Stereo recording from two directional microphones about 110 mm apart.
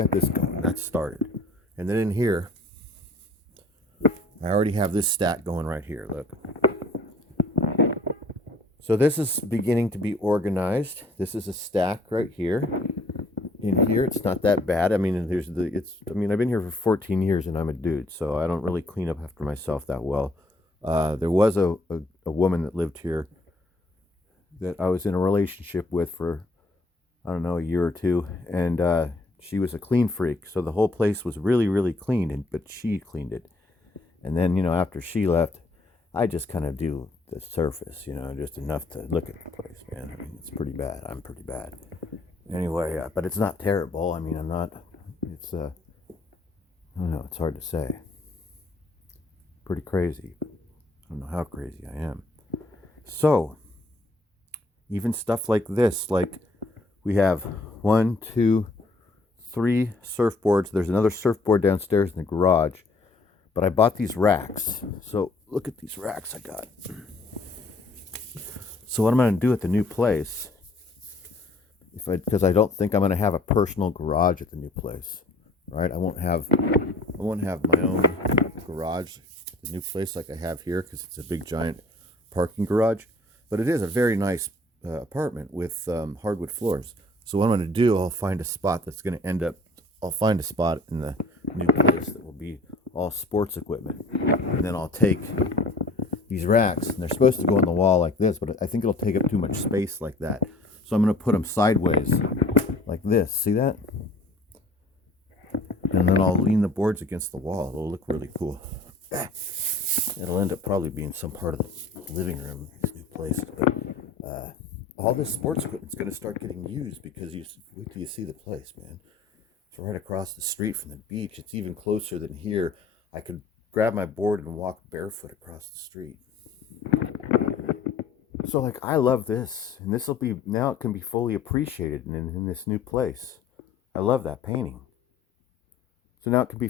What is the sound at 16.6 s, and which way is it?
Speech, 45° left (ahead or behind).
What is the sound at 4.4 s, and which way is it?
Speech, 60° right (ahead or behind).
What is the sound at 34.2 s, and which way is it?
Speech, 60° left (ahead or behind).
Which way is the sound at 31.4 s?
15° right (ahead or behind).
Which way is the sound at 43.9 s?
90° left.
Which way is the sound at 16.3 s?
25° left (ahead or behind).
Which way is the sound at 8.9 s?
25° right (ahead or behind).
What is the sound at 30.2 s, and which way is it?
Speech, 15° left (ahead or behind).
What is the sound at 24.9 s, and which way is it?
Speech, 35° left (ahead or behind).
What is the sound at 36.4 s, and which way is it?
Speech, 55° left (ahead or behind).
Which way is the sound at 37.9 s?
55° left (ahead or behind).